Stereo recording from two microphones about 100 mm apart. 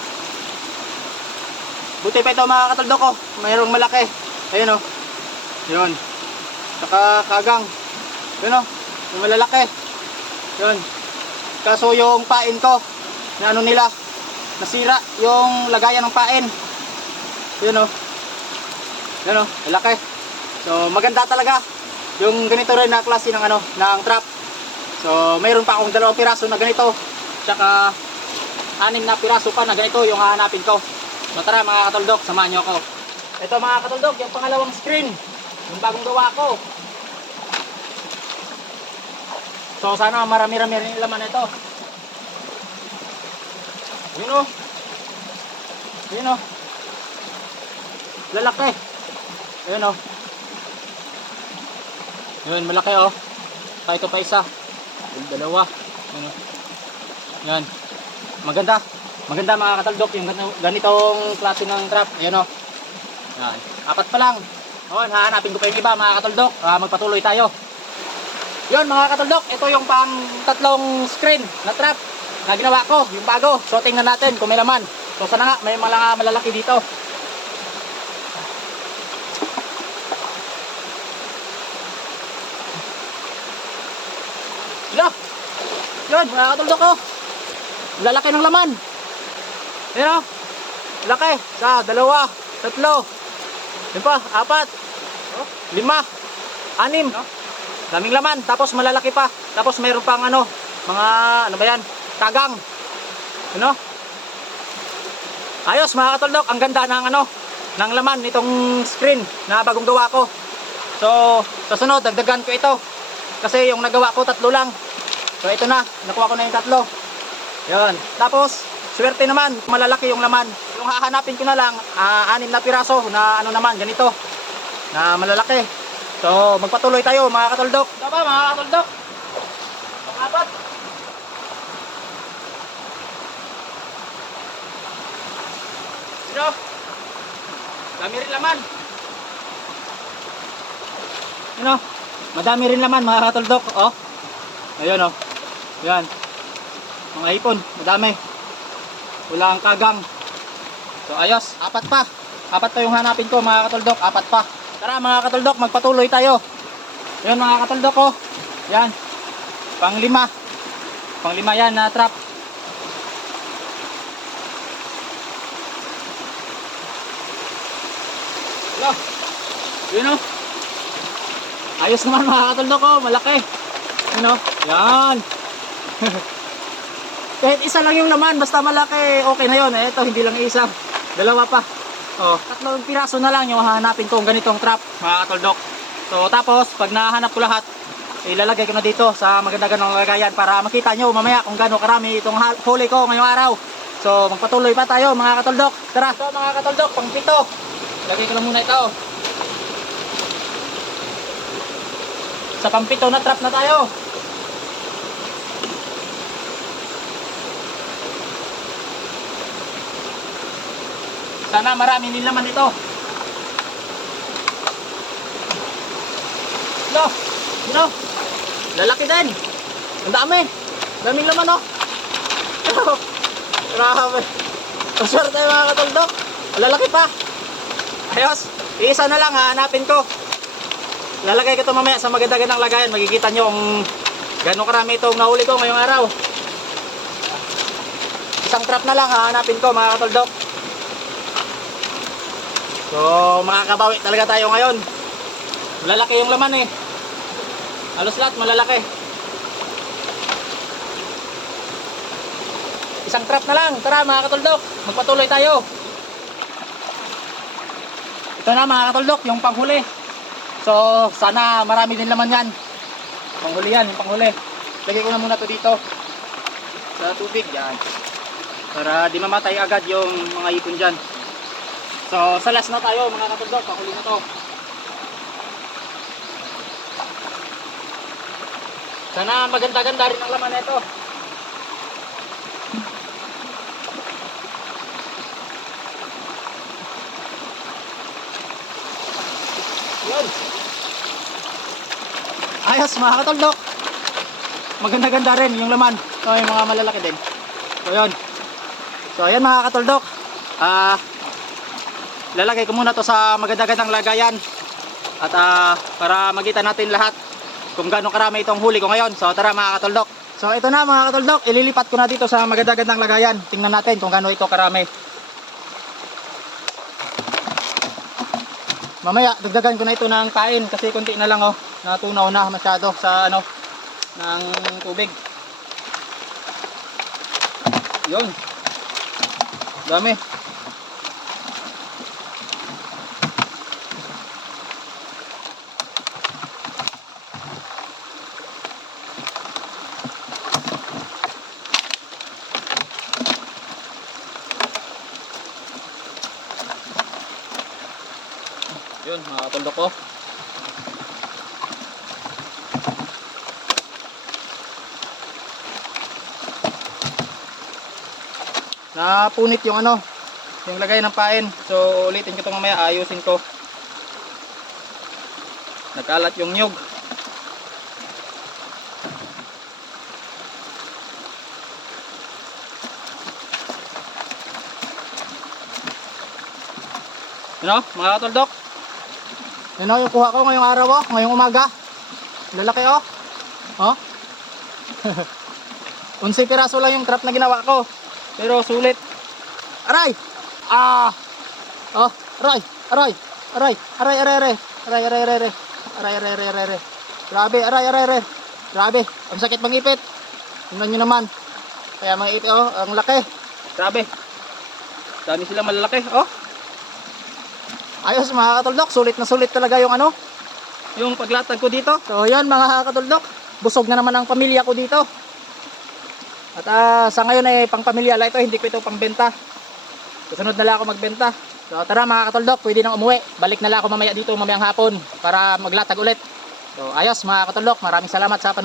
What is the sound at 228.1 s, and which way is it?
A man's voice, 25° right (ahead or behind).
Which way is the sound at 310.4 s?
35° right (ahead or behind).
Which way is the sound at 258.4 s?
25° right (ahead or behind).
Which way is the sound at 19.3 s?
35° right (ahead or behind).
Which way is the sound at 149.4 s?
30° right (ahead or behind).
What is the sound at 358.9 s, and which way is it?
Speech, 30° right (ahead or behind).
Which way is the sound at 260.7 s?
25° right (ahead or behind).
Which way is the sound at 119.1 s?
25° right (ahead or behind).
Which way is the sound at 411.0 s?
10° right (ahead or behind).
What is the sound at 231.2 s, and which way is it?
A man's voice, 20° right (ahead or behind).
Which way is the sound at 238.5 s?
30° right (ahead or behind).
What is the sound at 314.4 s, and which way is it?
Speech, 25° right (ahead or behind).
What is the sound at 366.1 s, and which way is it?
Speech, 20° right (ahead or behind).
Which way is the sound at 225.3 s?
30° right (ahead or behind).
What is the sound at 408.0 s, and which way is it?
Speech, 45° right (ahead or behind).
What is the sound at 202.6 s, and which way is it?
Speech, 20° right (ahead or behind).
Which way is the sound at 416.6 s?
30° right (ahead or behind).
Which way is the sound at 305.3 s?
5° left (ahead or behind).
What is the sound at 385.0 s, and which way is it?
Speech, 45° right (ahead or behind).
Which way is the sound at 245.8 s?
60° right (ahead or behind).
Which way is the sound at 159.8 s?
30° right (ahead or behind).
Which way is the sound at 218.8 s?
35° right (ahead or behind).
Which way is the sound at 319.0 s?
45° right (ahead or behind).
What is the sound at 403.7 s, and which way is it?
Speech, 15° right (ahead or behind).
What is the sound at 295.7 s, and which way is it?
Speech, 45° right (ahead or behind).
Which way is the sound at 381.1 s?
40° right (ahead or behind).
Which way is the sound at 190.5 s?
25° right (ahead or behind).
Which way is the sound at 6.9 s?
35° right (ahead or behind).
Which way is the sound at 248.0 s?
60° right (ahead or behind).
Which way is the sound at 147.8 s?
35° right (ahead or behind).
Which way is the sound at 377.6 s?
10° right (ahead or behind).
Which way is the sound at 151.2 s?
35° right (ahead or behind).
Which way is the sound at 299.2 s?
35° right (ahead or behind).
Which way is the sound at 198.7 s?
45° right (ahead or behind).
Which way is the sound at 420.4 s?
30° right (ahead or behind).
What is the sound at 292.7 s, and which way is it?
Speech, 40° right (ahead or behind).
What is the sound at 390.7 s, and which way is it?
Speech, 45° right (ahead or behind).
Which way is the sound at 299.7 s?
20° right (ahead or behind).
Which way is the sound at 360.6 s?
25° right (ahead or behind).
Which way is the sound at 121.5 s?
20° right (ahead or behind).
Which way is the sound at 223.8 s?
40° right (ahead or behind).